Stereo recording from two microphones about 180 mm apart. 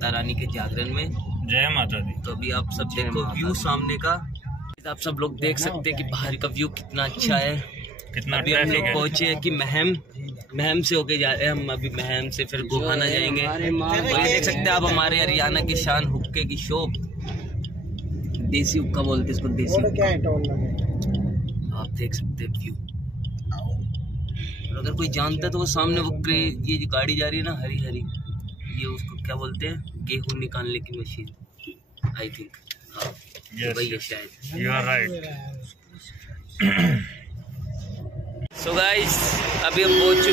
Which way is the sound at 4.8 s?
25° left (ahead or behind).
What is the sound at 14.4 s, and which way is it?
Speech, 20° left (ahead or behind).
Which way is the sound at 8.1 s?
5° right (ahead or behind).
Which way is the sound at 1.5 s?
10° right (ahead or behind).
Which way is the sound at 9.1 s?
20° left (ahead or behind).